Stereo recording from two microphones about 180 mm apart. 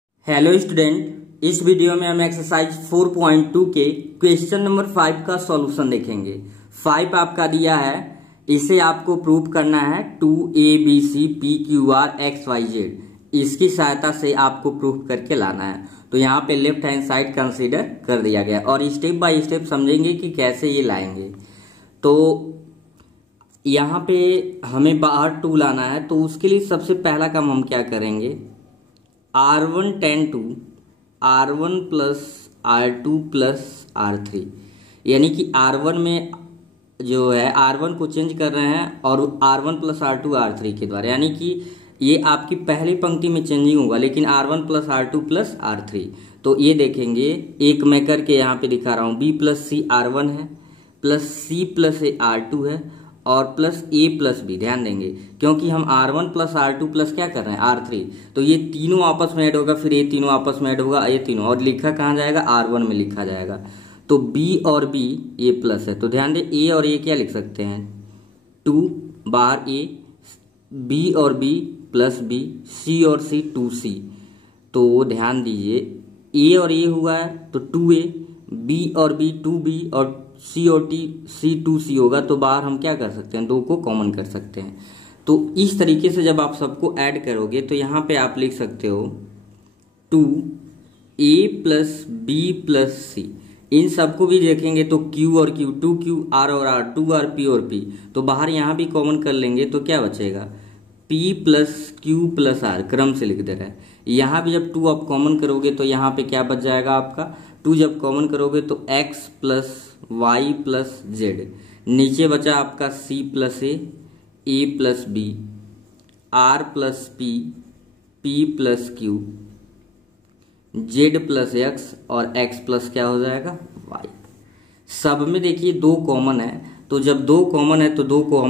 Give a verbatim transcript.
Hello student, इस video में हम एक्सरसाइज चार पॉइंट दो के क्वेश्चन नंबर फाइव का सॉल्यूशन देखेंगे। फाइव आपका दिया है, इसे आपको प्रूव करना है to A B C P Q R x Y Z. इसकी सहायता से आपको प्रूफ करके लाना है। तो यहाँ पे लेफ्ट हैंड साइड कंसीडर कर दिया गया और स्टेप बाय स्टेप समझेंगे कि कैसे ये लाएंगे। तो यहाँ पे हमें बाहर टू लाना है, तो उसके लिए सबसे पहला काम हम क्या करेंगे, are one ten to are one plus are two plus are three, यानी कि आर वन में जो है आर वन को चेंज कर रहे हैं और are one plus are to are three के द्वारा, यानी कि ये आपकी पहली पंक्ति में चेंजिंग होगा, लेकिन are one plus are two plus are three. तो ये देखेंगे, एक मैं करके यहाँ पे दिखा रहा हूँ, B plus C R one है, plus C plus A R to है और प्लस ए प्लस बी। ध्यान देंगे क्योंकि हम are one plus are two plus क्या कर रहे हैं, आर थ्री। तो ये तीनों आपस में ऐड होगा, फिर ये तीनों आपस में ऐड होगा, ये तीनों, और लिखा कहाँ जाएगा, आर वन में लिखा जाएगा। तो बी और बी ये प्लस है, तो ध्यान दें ए और ए क्या लिख सकते हैं, टू बार ए, बी और बी प्लस बी, सी और सी टू सी। तो ध्यान दीजिए ए और ए हुआ है तो टू ए, बी और बी टू बी और सी और टी सी टू सी होगा, तो बाहर हम क्या कर सकते हैं, दो को कॉमन कर सकते हैं। तो इस तरीके से जब आप सबको ऐड करोगे तो यहाँ पे आप लिख सकते हो to A plus B plus सी। इन सबको भी देखेंगे तो Q और Q, टू क्यू, आर और आर, टू आर, P और P। तो बाहर यहाँ भी कॉमन कर लेंगे तो क्या बचेगा, P plus Q plus are, क्रम से लिख दे रहा है। यहाँ भी जब टू आप कॉमन करोगे तो यहाँ पे क्या बच जाएगा आपका, टू जब कॉमन करोगे तो x plus Y plus Z, नीचे बचा आपका C plus A, A plus B, are plus P, P plus Q, Z plus x और एक्स प्लस क्या हो जाएगा, वाई। सब में देखिए दो कॉमन है, तो जब दो कॉमन है तो दो को हम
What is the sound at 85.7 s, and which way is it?
A man's voice, 25° right (ahead or behind).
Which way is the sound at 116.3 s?
30° right (ahead or behind).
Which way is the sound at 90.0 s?
30° right (ahead or behind).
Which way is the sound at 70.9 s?
25° right (ahead or behind).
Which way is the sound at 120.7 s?
25° right (ahead or behind).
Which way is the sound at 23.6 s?
30° right (ahead or behind).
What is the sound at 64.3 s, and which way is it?
Speech, 25° right (ahead or behind).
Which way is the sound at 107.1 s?
25° right (ahead or behind).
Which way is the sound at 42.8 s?
30° right (ahead or behind).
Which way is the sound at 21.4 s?
20° right (ahead or behind).